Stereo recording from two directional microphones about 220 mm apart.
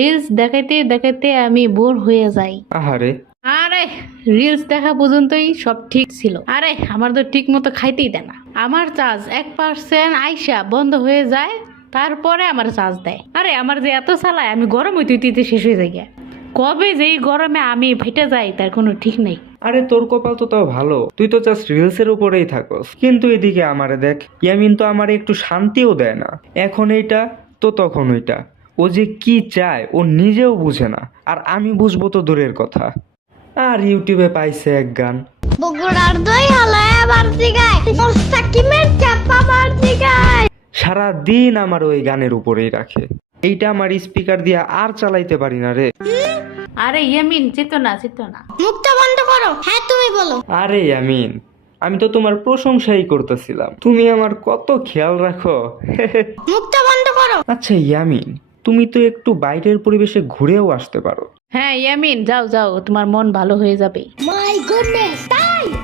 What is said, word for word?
Reels দেখাইতে দেখাইতে আমি বোর হয়ে যাই। আহারে আরে রিলস দেখা পর্যন্তই সব ঠিক ছিল। আরে আমার তো ঠিক মতো খাইতেই দেয় না। আমার চার্জ এক পার্সেন্ট আইসা বন্ধ হয়ে যায়, তারপরে আমার চার্জ দেয়। আরে আমার যে এত চালায় আমি গরম হইতে হইতে শেষ হয়ে যাই। কবে যে এই গরমে আমি ফেটে যাই তার কোনো ঠিক নেই। আরে তোর কপাল তো তাও ভালো, তুই তো জাস্ট রিলসের উপরেই থাকস। কিন্তু এদিকে আমারে দেখ, ইয়ামিন তো আমারে একটু শান্তিও দেয় না। এখন এইটা তো তখন ওইটা, ও যে কি চায় ও নিজেও বুঝে না, আর আমি বুঝবো তো দূরের কথা। আর ইউটিউবে পাইছে এক গান, সারা দিন আমার ওই গানের উপরেই রাখে। এইটা আমার স্পিকার দিয়ে আর চালাইতে পারি না রে। আরে ইয়ামিন চিতো না চিতো না, মুখটা বন্ধ করো। হ্যাঁ তুমি বলো। আরে ইয়ামিন আমি তো তোমার প্রশংসাই করতেছিলাম, তুমি আমার কত খেয়াল রাখো। মুখটা বন্ধ করো। আচ্ছা ইয়ামিন তুমি তো একটু বাইরের পরিবেশে ঘুরেও আসতে পারো। হ্যাঁ ইয়ামিন যাও যাও, তোমার মন ভালো হয়ে যাবে। মাই গুডনেস তাই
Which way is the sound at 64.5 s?
Centre (ahead or behind).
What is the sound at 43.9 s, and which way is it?
Speech, 40° right (ahead or behind).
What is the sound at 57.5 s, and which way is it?
Speech, 35° right (ahead or behind).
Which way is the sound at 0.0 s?
35° right (ahead or behind).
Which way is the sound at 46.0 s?
60° right (ahead or behind).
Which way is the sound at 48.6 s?
50° right (ahead or behind).